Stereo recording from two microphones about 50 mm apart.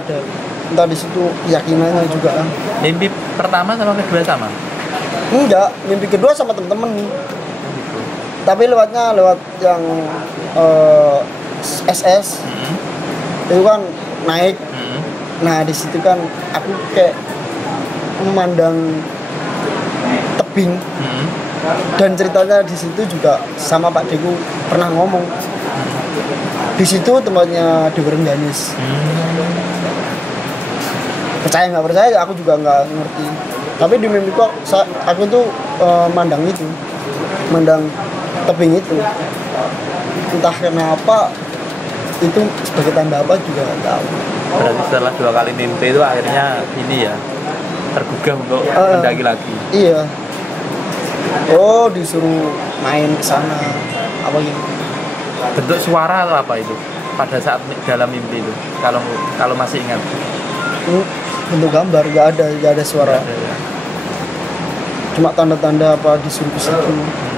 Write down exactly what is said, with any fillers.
Entah di situ keyakinannya juga kan. Mimpi pertama sama kedua sama? Enggak, mimpi kedua sama temen-temen. Gitu. Tapi lewatnya lewat yang uh, S S. Mm-hmm. Itu kan naik. Mm-hmm. Nah di situ kan aku kayak memandang tebing. Mm-hmm. Dan ceritanya di situ juga sama Pak Deku pernah ngomong. Di situ tempatnya Dewa Rengganis. Hmm. Percaya nggak percaya, aku juga nggak ngerti. Tapi di mimpiku aku tuh uh, mandang itu, mandang tebing itu. Entah kenapa itu sebagai tanda apa juga nggak tahu. Berarti setelah dua kali mimpi itu akhirnya ini ya tergugah untuk uh, mendaki lagi. Iya. Oh disuruh main ke sana apa gitu. Bentuk suara atau apa itu pada saat dalam mimpi itu kalau kalau masih ingat? Bentuk gambar, nggak ada nggak ada suara. Gak ada, ya. Cuma tanda-tanda apa disuruh ke situ.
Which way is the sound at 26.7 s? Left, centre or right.
Centre.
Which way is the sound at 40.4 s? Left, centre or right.
Centre.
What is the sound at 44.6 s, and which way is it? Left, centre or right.
Speech, right.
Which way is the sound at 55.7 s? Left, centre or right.
Right.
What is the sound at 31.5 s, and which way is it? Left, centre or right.
Speech, centre.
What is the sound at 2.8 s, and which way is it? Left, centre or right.
Speech, right.